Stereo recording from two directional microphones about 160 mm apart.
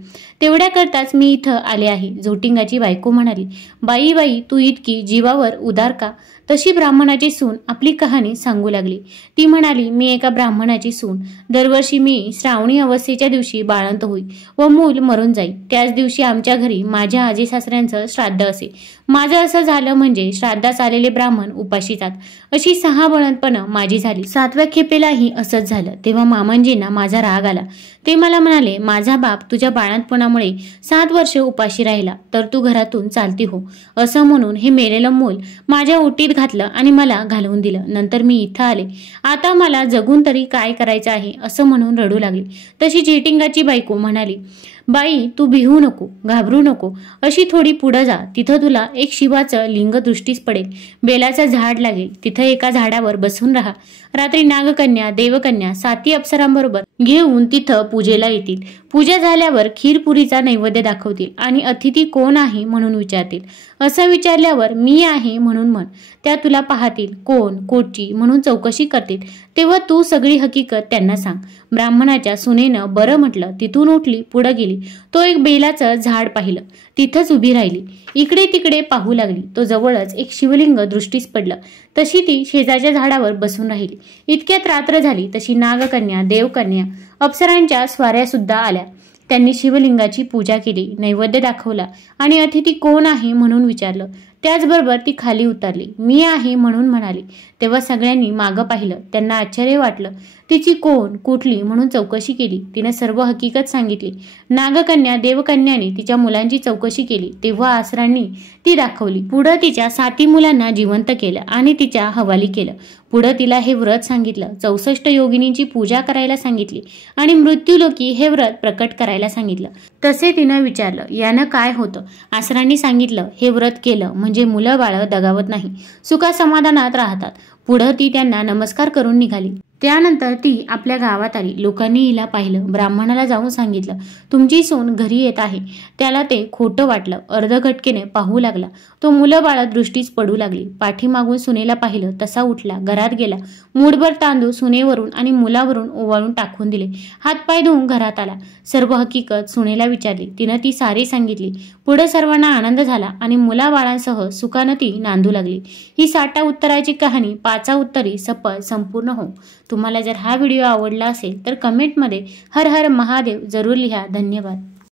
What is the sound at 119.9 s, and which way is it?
A woman's voice, 15° right (ahead or behind).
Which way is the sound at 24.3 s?
20° right (ahead or behind).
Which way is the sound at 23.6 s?
30° right (ahead or behind).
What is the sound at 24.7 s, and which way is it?
Speech, 35° right (ahead or behind).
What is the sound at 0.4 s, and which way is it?
A woman's voice, 30° right (ahead or behind).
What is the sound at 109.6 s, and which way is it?
A woman's voice, 40° right (ahead or behind).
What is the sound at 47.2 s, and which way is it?
A woman's voice, 40° right (ahead or behind).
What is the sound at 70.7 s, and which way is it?
A woman's voice, 30° right (ahead or behind).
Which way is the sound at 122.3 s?
40° right (ahead or behind).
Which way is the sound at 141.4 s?
30° right (ahead or behind).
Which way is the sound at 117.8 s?
30° right (ahead or behind).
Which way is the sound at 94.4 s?
25° right (ahead or behind).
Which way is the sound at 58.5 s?
35° right (ahead or behind).